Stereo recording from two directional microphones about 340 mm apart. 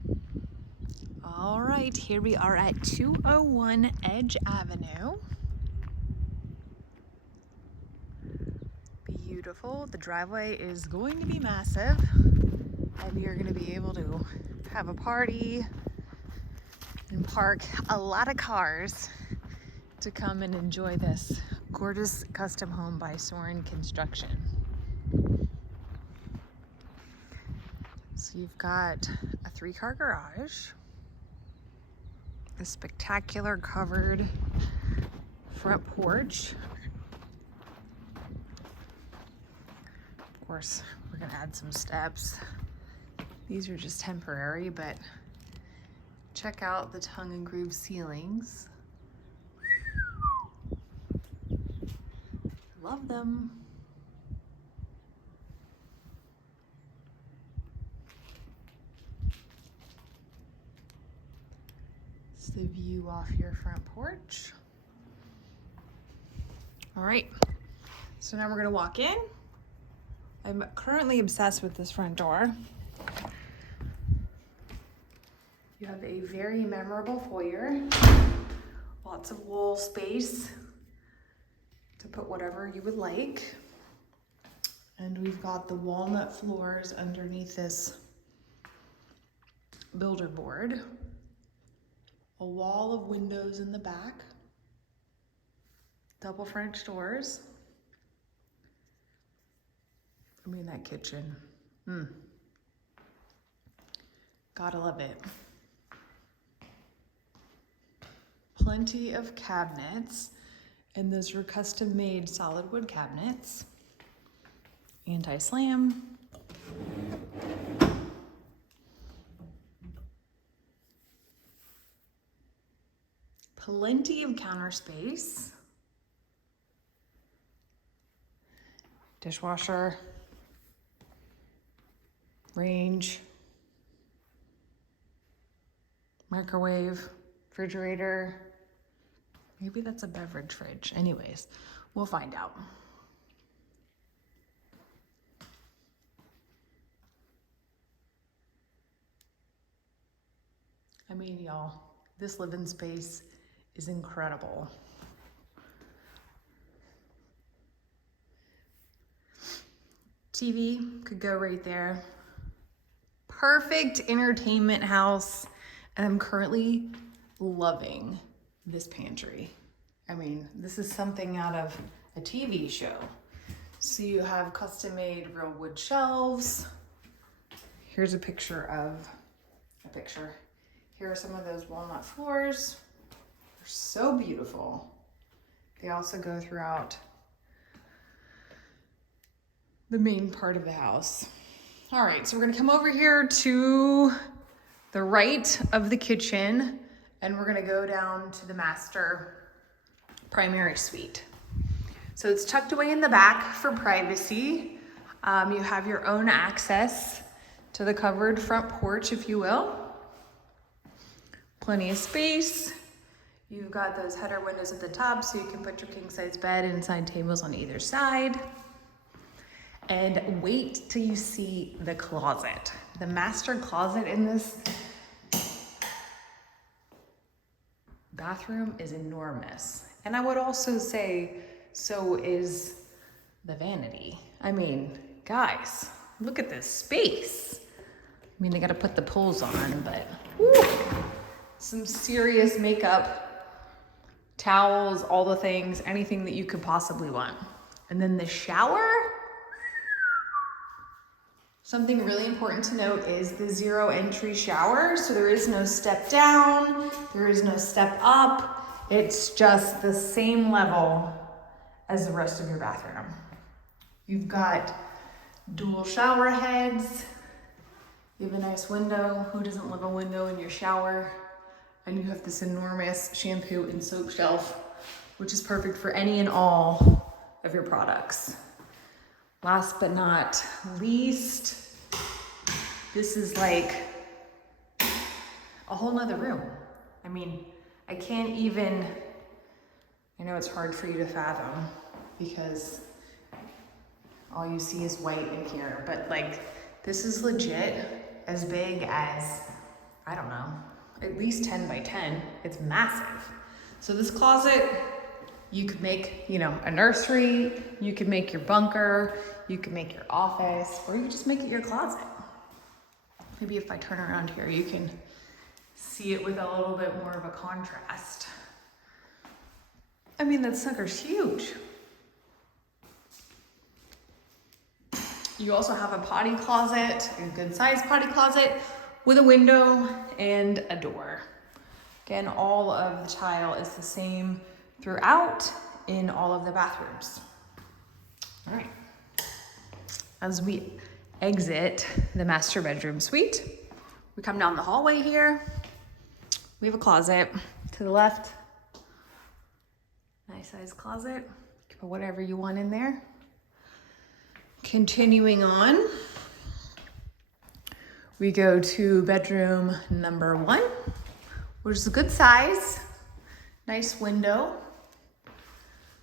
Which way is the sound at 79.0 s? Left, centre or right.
Centre.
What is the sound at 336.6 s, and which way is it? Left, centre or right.
A woman's voice, right.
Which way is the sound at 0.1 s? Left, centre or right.
Centre.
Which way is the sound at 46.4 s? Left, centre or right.
Centre.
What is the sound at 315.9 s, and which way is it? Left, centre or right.
Speech, centre.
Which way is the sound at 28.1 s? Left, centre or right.
Centre.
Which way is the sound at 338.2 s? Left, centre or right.
Centre.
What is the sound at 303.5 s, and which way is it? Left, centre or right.
A woman's voice, centre.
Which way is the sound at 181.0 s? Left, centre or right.
Centre.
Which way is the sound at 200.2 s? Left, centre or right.
Centre.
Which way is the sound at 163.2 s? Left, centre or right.
Centre.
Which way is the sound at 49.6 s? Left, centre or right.
Centre.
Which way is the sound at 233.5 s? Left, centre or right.
Centre.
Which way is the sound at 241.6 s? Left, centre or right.
Centre.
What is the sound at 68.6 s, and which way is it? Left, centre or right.
Speech, centre.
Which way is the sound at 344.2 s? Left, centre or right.
Centre.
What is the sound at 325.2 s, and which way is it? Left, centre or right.
A woman's voice, centre.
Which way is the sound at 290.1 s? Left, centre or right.
Centre.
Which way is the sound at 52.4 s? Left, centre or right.
Centre.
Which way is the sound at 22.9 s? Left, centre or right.
Centre.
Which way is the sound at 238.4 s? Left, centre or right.
Centre.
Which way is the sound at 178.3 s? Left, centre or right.
Centre.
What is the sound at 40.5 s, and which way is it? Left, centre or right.
A woman's voice, centre.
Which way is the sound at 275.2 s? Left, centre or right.
Centre.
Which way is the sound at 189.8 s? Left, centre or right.
Centre.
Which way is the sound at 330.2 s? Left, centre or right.
Centre.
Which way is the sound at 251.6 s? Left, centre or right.
Centre.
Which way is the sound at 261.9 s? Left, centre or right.
Centre.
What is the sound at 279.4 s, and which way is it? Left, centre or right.
A woman's voice, centre.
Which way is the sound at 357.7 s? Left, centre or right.
Centre.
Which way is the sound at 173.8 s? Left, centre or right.
Right.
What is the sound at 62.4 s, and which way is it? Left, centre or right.
Speech, centre.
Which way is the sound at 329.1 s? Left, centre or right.
Right.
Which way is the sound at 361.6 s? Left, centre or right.
Centre.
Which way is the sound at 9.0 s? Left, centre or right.
Centre.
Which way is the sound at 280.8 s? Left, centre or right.
Centre.